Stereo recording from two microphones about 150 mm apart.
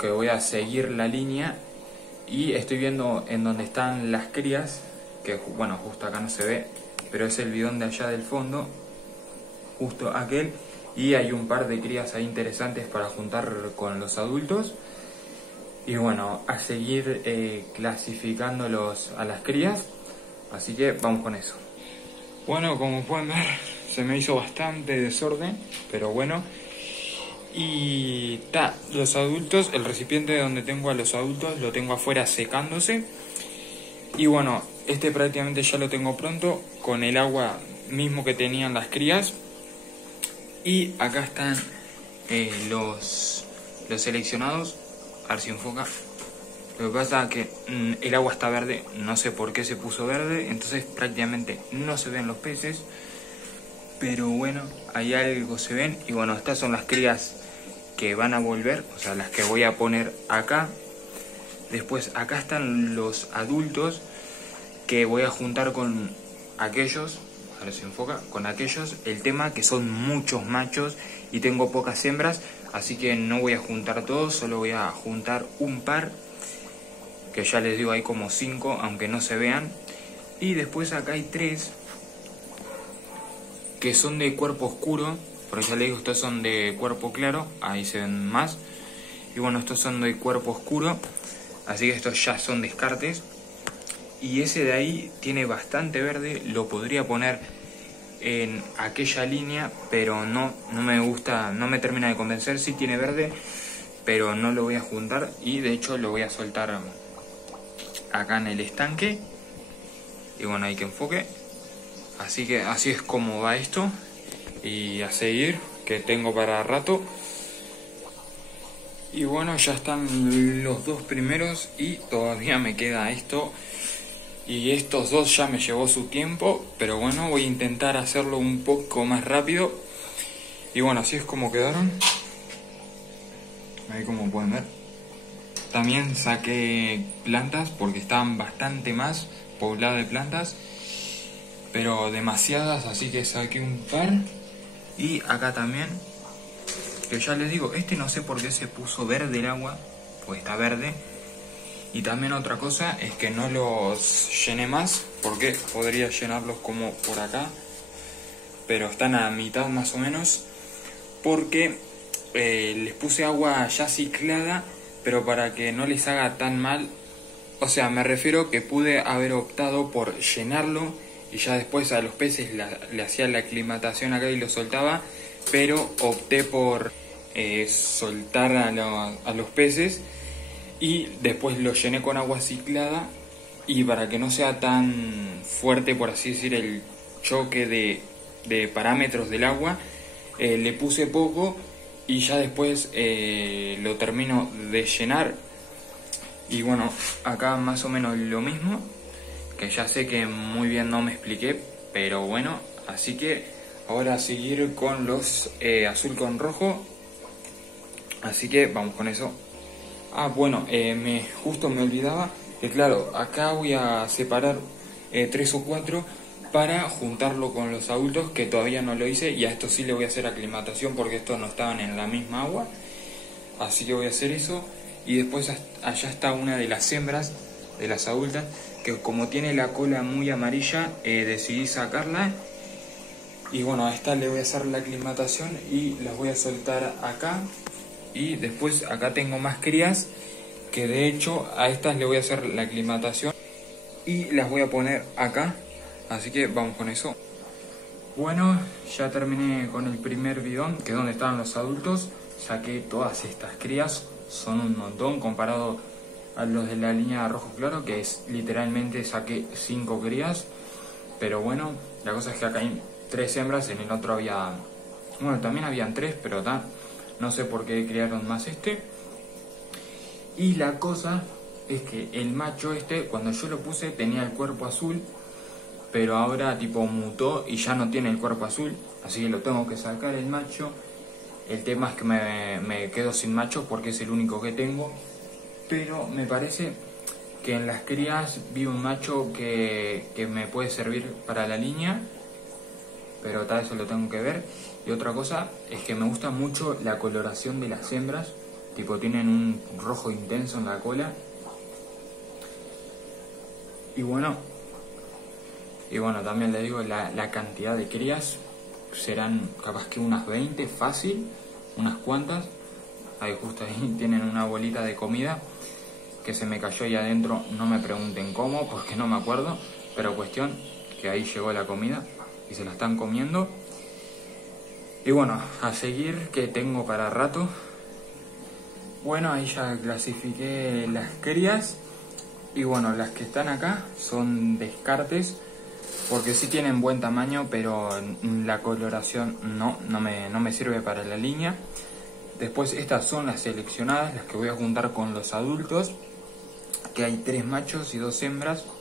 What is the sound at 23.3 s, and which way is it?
Speech, 10° right (ahead or behind).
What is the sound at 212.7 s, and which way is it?
Speech, 10° right (ahead or behind).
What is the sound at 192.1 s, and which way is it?
Speech, 10° right (ahead or behind).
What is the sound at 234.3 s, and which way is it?
A man's voice, 20° right (ahead or behind).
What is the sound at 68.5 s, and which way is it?
Speech, 15° right (ahead or behind).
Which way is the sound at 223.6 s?
15° right (ahead or behind).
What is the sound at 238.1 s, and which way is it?
A man's voice, 5° right (ahead or behind).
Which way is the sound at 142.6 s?
30° right (ahead or behind).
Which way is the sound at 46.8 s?
5° right (ahead or behind).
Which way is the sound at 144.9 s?
10° right (ahead or behind).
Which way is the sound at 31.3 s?
15° left (ahead or behind).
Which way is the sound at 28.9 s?
15° left (ahead or behind).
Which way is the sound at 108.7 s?
10° left (ahead or behind).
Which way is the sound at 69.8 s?
20° right (ahead or behind).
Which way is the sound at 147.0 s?
10° right (ahead or behind).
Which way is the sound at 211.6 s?
25° right (ahead or behind).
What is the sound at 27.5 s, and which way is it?
Speech, 10° right (ahead or behind).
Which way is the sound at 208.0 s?
10° right (ahead or behind).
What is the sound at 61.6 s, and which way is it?
Speech, 5° right (ahead or behind).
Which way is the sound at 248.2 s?
Centre (ahead or behind).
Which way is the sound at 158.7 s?
10° right (ahead or behind).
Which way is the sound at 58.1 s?
10° left (ahead or behind).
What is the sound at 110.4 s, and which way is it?
Speech, centre (ahead or behind).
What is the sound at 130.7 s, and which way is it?
Speech, 5° right (ahead or behind).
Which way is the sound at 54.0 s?
5° right (ahead or behind).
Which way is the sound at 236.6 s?
15° left (ahead or behind).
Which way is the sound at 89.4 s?
15° right (ahead or behind).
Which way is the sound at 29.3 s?
Centre (ahead or behind).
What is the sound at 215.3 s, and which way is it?
Speech, centre (ahead or behind).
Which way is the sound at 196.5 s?
10° right (ahead or behind).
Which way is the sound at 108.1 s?
5° right (ahead or behind).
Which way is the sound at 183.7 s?
15° right (ahead or behind).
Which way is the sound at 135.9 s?
15° right (ahead or behind).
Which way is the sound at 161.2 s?
10° right (ahead or behind).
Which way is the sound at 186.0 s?
10° right (ahead or behind).